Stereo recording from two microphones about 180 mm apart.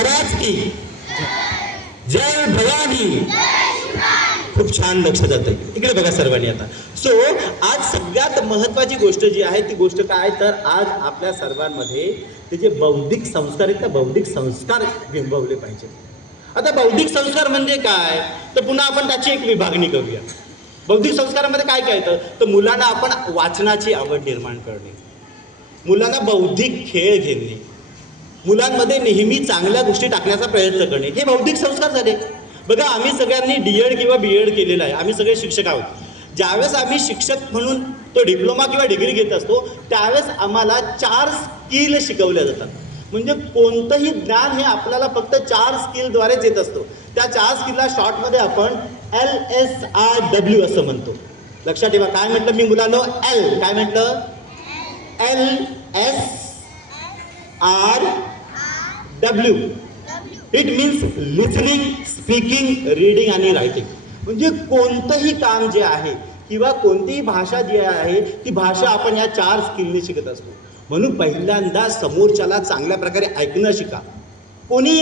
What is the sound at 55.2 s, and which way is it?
A man's voice, 45° right (ahead or behind).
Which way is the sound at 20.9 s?
40° right (ahead or behind).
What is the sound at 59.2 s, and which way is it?
A man's voice, 45° right (ahead or behind).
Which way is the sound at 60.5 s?
45° right (ahead or behind).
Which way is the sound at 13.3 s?
40° right (ahead or behind).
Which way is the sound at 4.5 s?
40° right (ahead or behind).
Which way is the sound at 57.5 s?
45° right (ahead or behind).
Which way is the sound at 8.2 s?
45° right (ahead or behind).